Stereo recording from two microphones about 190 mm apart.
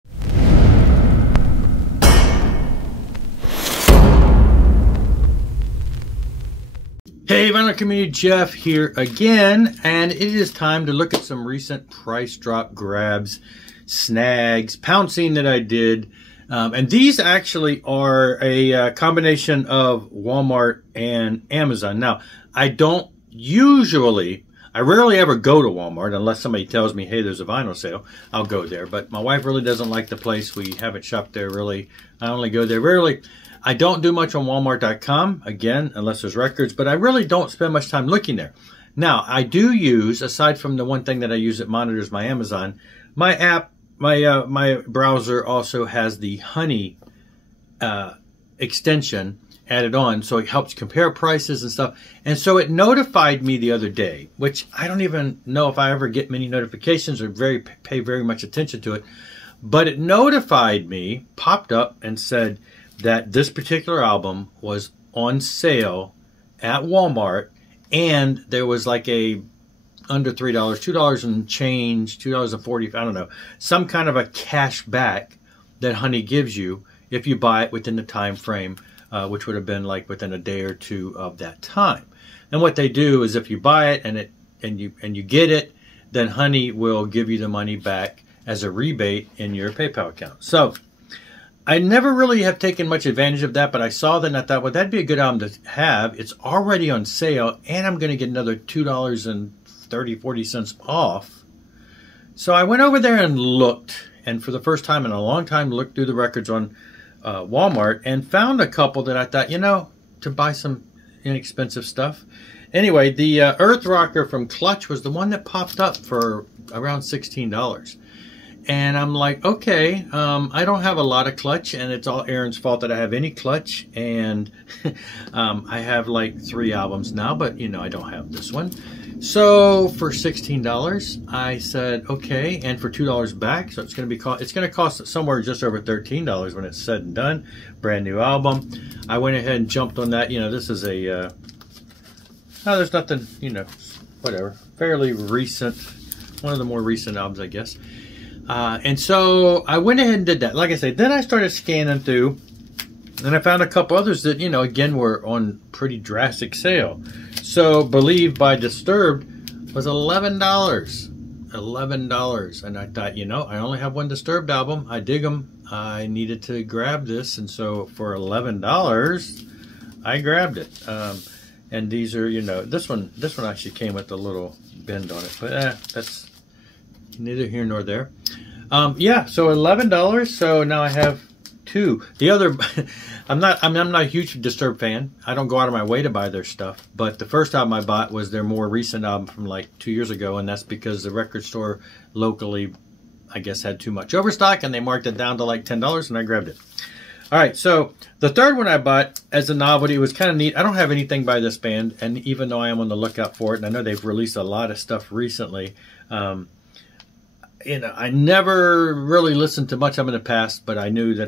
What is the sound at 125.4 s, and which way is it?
Speech, 5° left (ahead or behind).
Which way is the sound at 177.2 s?
5° left (ahead or behind).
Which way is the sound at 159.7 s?
Centre (ahead or behind).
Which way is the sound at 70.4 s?
Centre (ahead or behind).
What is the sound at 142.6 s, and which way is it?
Speech, centre (ahead or behind).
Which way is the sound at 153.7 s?
Centre (ahead or behind).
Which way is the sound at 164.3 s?
Centre (ahead or behind).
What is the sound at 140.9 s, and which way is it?
Speech, 5° left (ahead or behind).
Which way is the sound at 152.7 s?
5° left (ahead or behind).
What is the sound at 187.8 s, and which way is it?
Speech, 5° left (ahead or behind).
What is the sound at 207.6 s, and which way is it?
Speech, 5° left (ahead or behind).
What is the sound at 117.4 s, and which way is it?
Speech, centre (ahead or behind).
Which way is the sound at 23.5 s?
Centre (ahead or behind).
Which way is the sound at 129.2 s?
Centre (ahead or behind).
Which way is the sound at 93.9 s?
Centre (ahead or behind).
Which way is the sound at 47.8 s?
Centre (ahead or behind).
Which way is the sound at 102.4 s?
Centre (ahead or behind).